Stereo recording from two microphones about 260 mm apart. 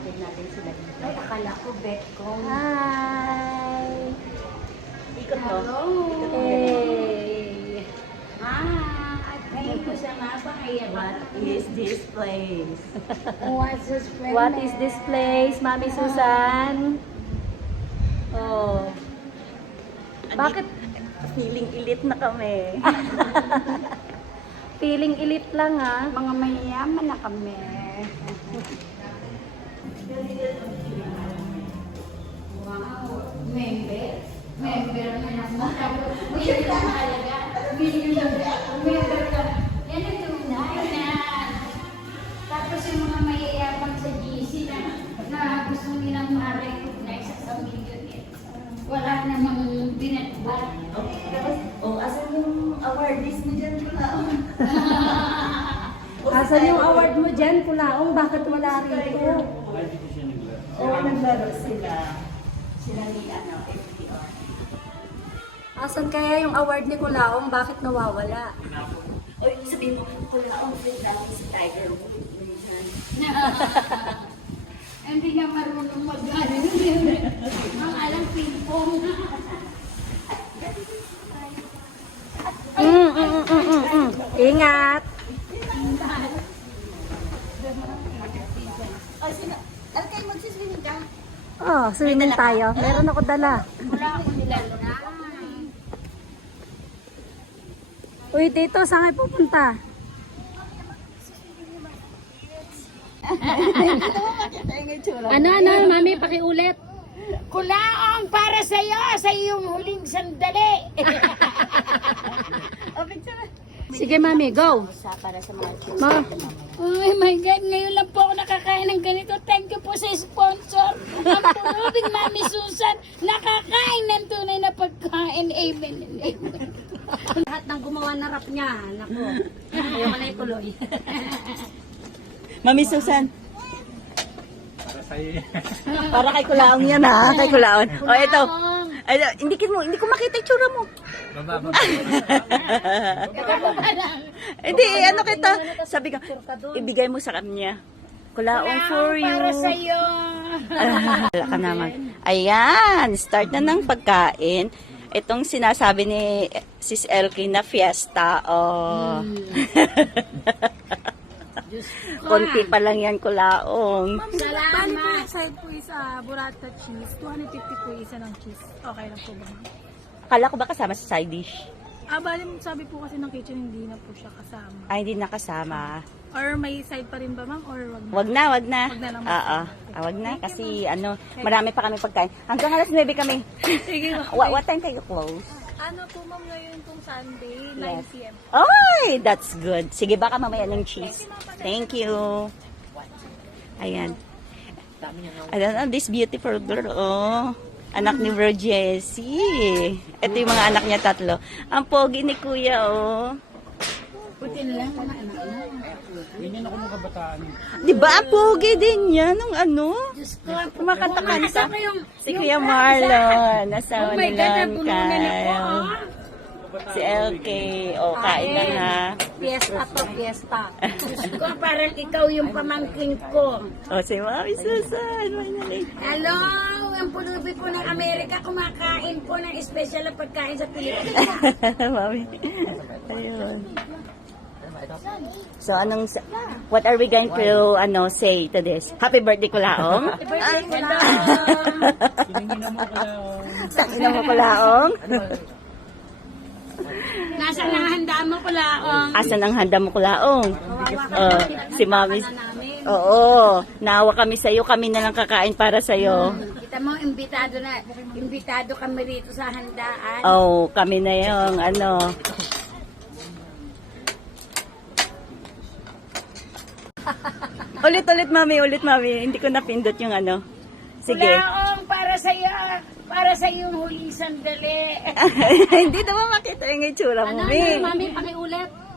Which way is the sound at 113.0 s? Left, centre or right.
Centre.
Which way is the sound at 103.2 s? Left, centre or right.
Centre.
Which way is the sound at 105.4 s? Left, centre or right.
Right.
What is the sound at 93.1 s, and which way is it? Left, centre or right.
Speech, centre.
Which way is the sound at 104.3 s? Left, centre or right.
Centre.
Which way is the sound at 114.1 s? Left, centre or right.
Centre.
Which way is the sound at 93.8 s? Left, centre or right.
Centre.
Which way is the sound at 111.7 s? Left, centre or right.
Right.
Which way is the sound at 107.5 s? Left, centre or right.
Centre.